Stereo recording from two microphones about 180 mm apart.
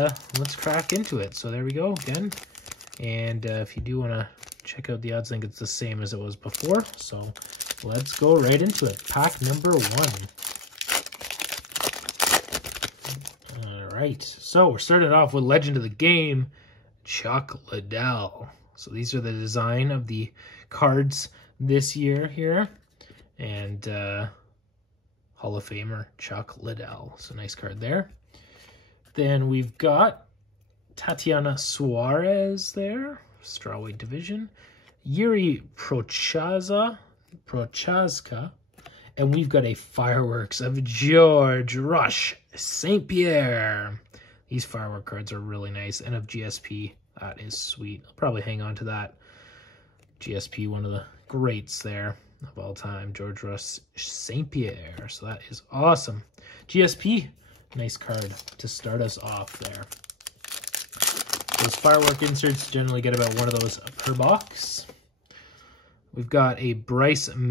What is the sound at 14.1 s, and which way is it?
Speech, 35° left (ahead or behind).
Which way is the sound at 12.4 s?
Centre (ahead or behind).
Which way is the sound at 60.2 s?
Centre (ahead or behind).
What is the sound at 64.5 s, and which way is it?
Speech, 35° left (ahead or behind).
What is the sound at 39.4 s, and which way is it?
Speech, 30° left (ahead or behind).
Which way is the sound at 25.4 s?
15° left (ahead or behind).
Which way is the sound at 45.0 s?
20° left (ahead or behind).